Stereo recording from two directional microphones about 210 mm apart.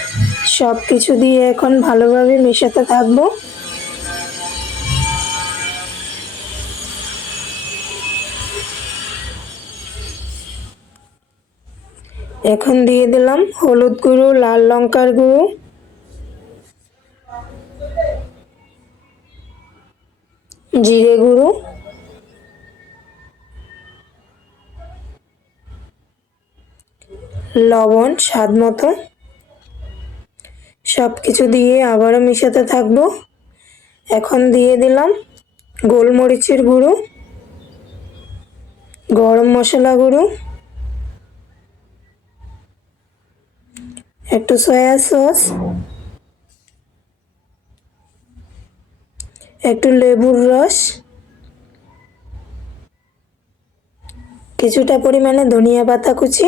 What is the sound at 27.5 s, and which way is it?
Speech, 15° left (ahead or behind).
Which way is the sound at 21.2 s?
Centre (ahead or behind).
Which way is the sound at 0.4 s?
10° left (ahead or behind).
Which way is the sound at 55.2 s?
Centre (ahead or behind).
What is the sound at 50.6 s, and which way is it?
Speech, 10° left (ahead or behind).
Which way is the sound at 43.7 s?
15° left (ahead or behind).